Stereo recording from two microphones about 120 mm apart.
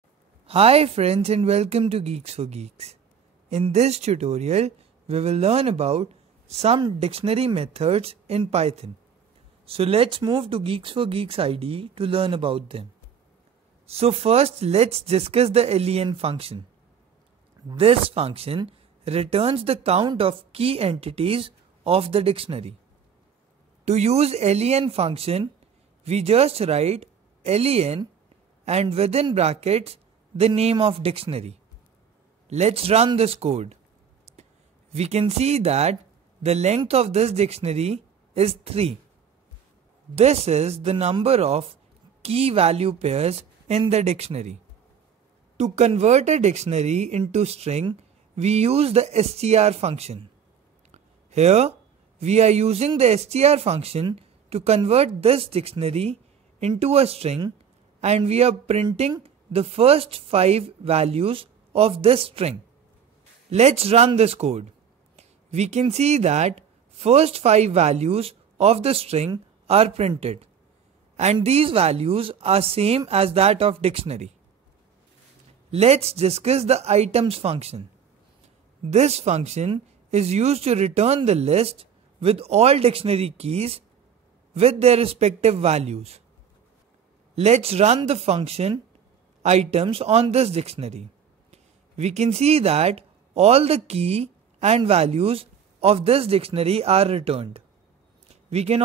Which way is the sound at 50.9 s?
65° right (ahead or behind).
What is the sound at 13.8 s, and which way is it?
Speech, 55° right (ahead or behind).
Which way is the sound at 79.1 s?
60° right (ahead or behind).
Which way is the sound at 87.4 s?
65° right (ahead or behind).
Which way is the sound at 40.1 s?
60° right (ahead or behind).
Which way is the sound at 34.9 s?
65° right (ahead or behind).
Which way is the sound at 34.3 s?
60° right (ahead or behind).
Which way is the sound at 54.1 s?
60° right (ahead or behind).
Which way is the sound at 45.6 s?
70° right (ahead or behind).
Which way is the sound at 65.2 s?
65° right (ahead or behind).